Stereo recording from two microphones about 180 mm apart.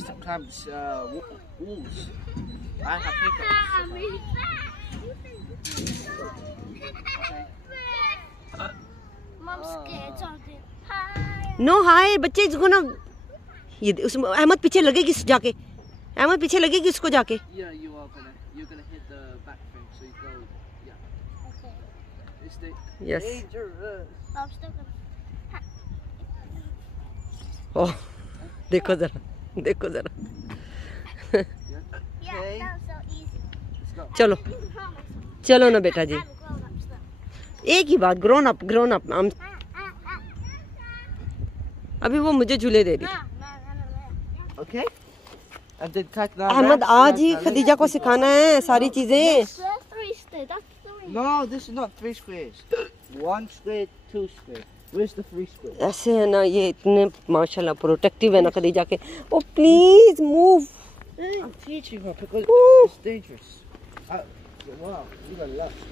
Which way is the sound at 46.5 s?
Centre (ahead or behind).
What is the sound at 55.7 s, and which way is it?
Speech, centre (ahead or behind).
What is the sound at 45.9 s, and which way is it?
Speech, 15° right (ahead or behind).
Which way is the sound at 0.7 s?
30° right (ahead or behind).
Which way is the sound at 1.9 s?
75° left (ahead or behind).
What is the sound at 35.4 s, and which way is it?
Speech, 5° right (ahead or behind).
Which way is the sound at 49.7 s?
30° right (ahead or behind).